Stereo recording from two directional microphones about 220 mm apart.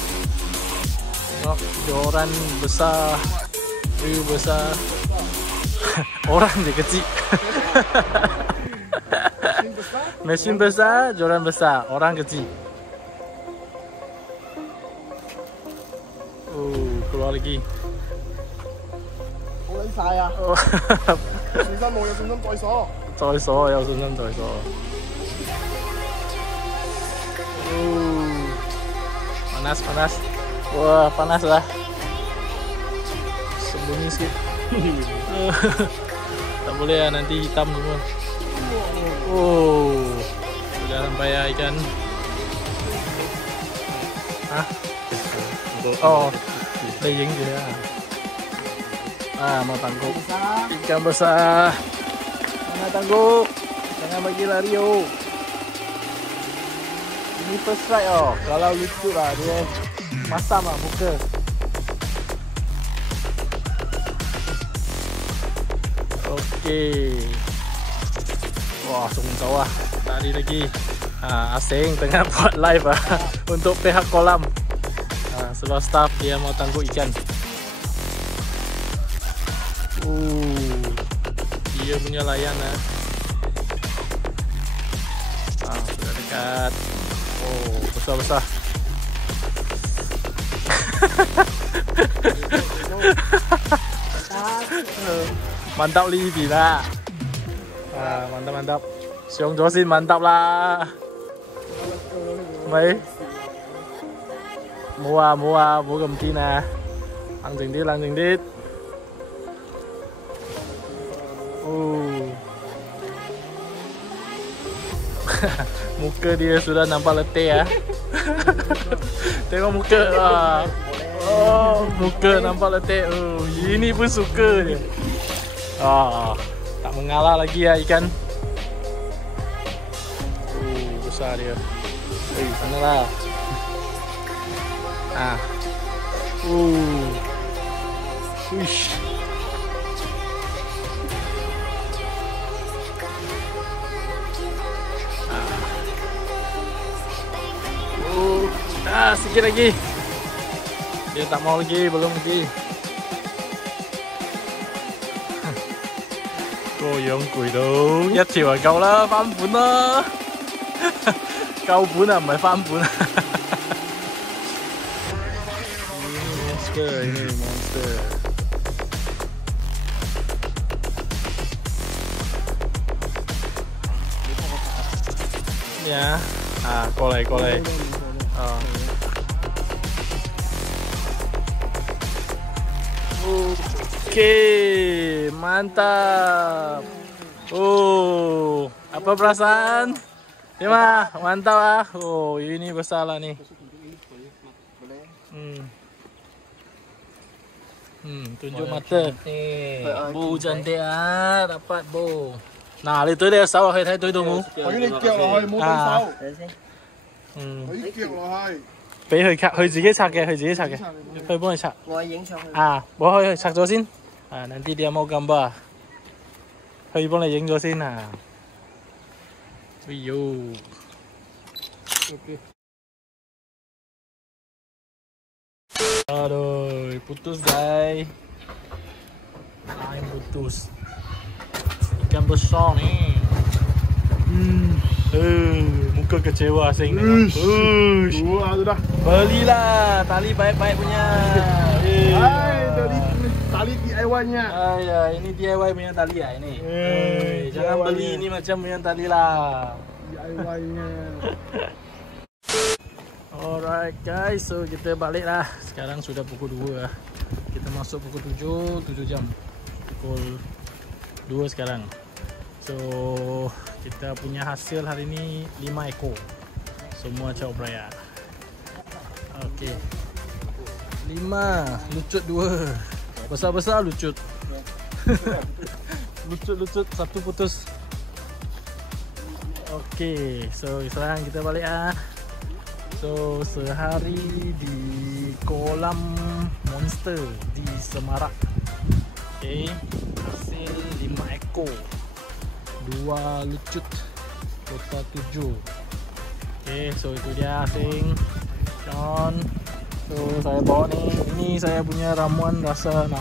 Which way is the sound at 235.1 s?
5° right (ahead or behind).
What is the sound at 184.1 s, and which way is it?
Speech, 5° right (ahead or behind).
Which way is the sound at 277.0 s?
20° right (ahead or behind).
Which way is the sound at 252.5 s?
Centre (ahead or behind).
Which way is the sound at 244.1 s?
5° left (ahead or behind).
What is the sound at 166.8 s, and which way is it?
Speech, 15° right (ahead or behind).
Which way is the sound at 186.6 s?
5° right (ahead or behind).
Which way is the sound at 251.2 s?
10° right (ahead or behind).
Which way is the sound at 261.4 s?
5° right (ahead or behind).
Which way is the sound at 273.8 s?
Centre (ahead or behind).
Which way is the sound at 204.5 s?
30° right (ahead or behind).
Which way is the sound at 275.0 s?
15° right (ahead or behind).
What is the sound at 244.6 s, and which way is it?
Speech, 5° right (ahead or behind).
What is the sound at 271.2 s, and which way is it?
Speech, 15° right (ahead or behind).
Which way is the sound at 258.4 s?
20° right (ahead or behind).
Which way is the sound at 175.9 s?
10° right (ahead or behind).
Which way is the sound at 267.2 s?
10° right (ahead or behind).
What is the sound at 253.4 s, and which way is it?
Speech, 10° right (ahead or behind).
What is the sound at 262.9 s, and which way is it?
Speech, 10° right (ahead or behind).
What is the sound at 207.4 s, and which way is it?
Speech, 10° right (ahead or behind).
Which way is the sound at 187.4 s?
Centre (ahead or behind).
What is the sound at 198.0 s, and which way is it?
Speech, 5° right (ahead or behind).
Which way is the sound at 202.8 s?
Centre (ahead or behind).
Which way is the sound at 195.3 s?
10° right (ahead or behind).